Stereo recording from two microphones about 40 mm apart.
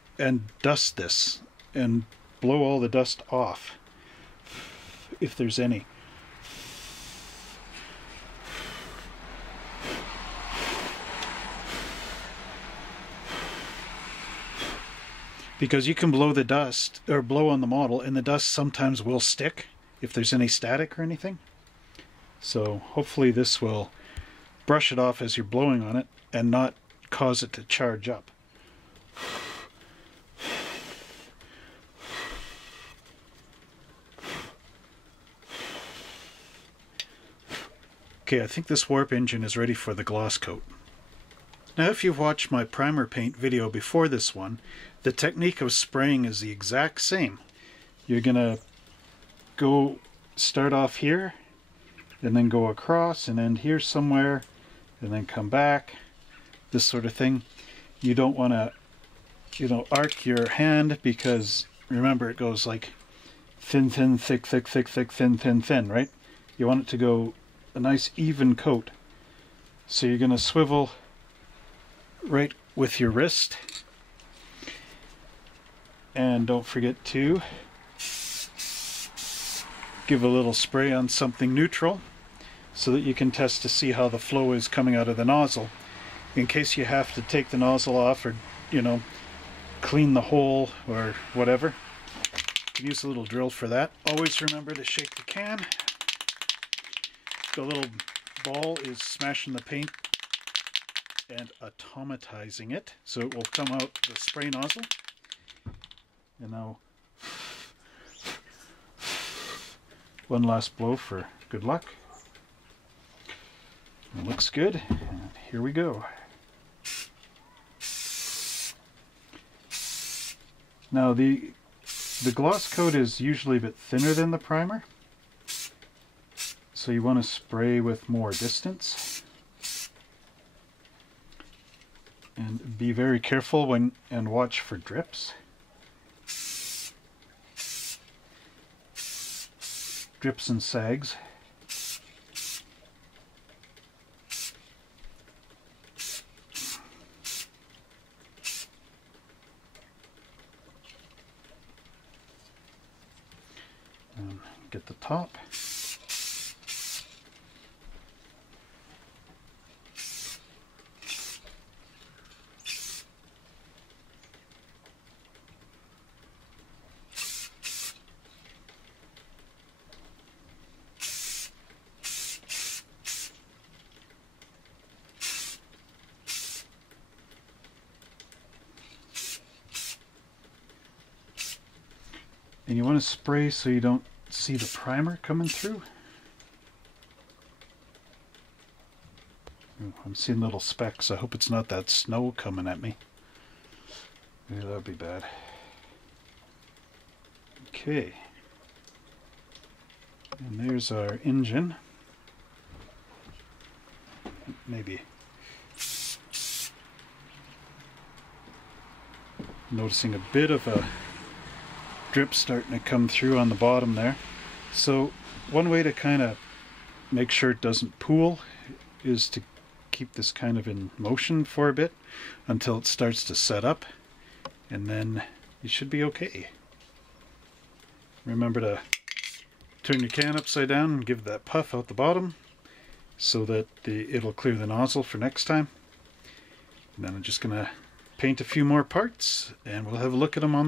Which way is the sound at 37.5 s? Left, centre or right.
Centre.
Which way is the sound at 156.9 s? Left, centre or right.
Centre.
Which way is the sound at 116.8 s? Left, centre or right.
Centre.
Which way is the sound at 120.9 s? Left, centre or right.
Left.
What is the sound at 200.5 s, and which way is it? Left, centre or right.
Speech, left.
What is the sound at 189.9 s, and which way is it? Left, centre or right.
Speech, left.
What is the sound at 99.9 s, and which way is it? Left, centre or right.
Typing, centre.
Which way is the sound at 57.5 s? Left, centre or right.
Centre.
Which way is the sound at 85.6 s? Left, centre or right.
Left.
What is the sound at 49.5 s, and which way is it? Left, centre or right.
Speech, left.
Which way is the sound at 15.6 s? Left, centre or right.
Centre.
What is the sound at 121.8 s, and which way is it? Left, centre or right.
Spray, centre.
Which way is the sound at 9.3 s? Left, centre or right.
Left.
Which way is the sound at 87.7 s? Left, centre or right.
Left.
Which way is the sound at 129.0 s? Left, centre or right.
Centre.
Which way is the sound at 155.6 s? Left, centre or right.
Centre.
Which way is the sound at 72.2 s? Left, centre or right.
Left.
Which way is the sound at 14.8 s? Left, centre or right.
Left.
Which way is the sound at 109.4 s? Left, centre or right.
Centre.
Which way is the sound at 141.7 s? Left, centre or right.
Centre.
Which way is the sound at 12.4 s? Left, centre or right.
Left.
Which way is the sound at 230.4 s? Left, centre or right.
Left.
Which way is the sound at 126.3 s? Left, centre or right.
Centre.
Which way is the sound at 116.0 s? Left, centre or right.
Left.